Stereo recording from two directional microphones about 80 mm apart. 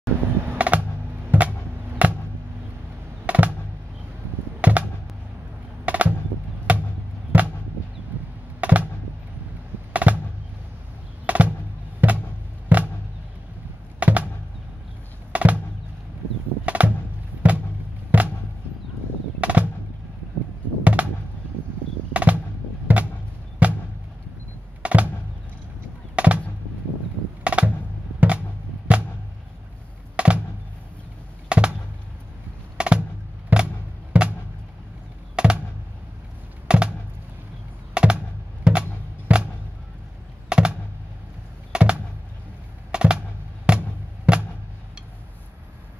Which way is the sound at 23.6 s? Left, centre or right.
Centre.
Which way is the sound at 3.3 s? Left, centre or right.
Centre.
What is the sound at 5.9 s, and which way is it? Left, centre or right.
Wood block, centre.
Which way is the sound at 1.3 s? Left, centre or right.
Right.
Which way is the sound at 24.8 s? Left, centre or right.
Centre.